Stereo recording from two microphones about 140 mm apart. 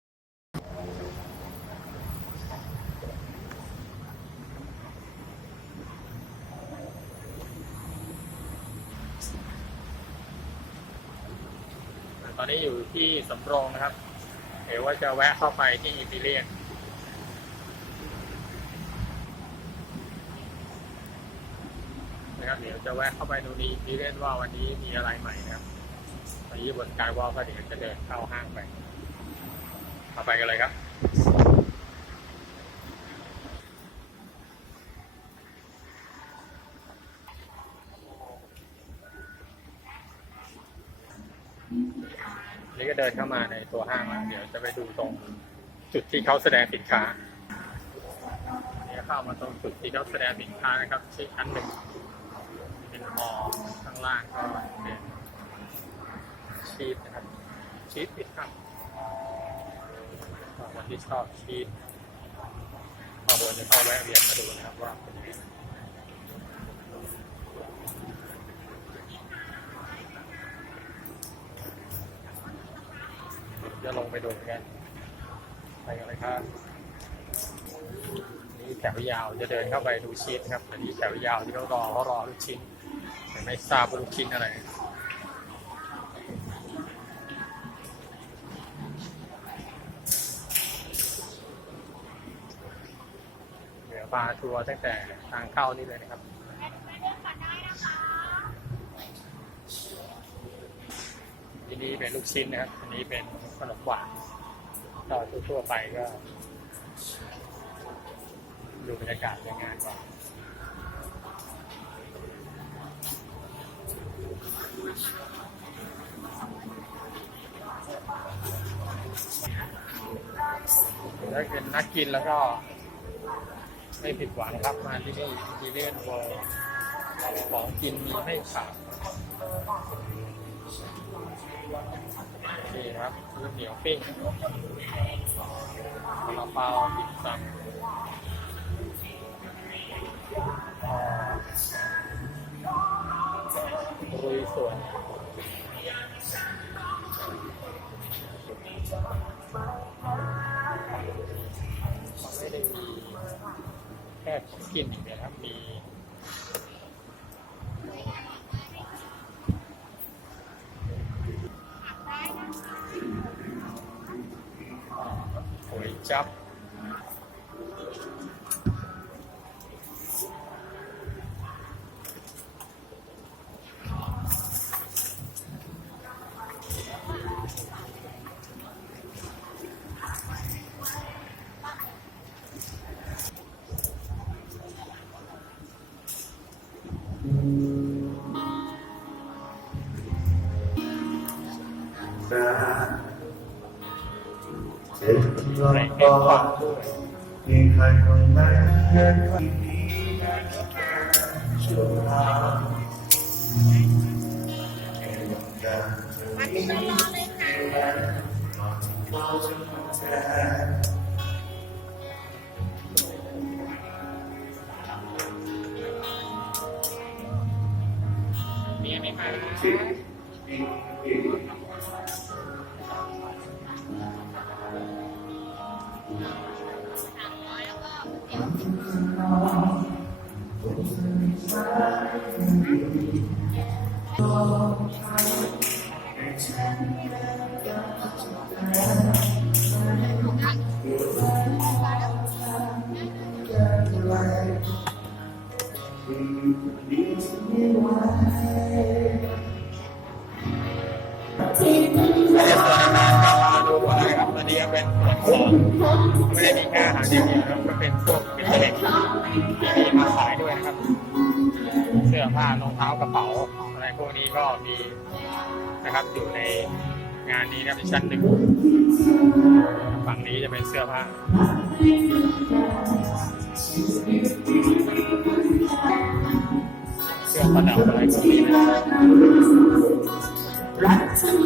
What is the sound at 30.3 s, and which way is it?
Speech, 15° left (ahead or behind).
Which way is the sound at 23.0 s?
15° left (ahead or behind).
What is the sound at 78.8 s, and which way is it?
Speech, 15° left (ahead or behind).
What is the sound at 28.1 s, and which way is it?
Speech, 5° left (ahead or behind).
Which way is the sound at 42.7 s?
20° left (ahead or behind).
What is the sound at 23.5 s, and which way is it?
Speech, 15° left (ahead or behind).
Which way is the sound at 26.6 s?
20° left (ahead or behind).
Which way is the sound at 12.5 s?
15° left (ahead or behind).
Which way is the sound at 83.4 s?
15° left (ahead or behind).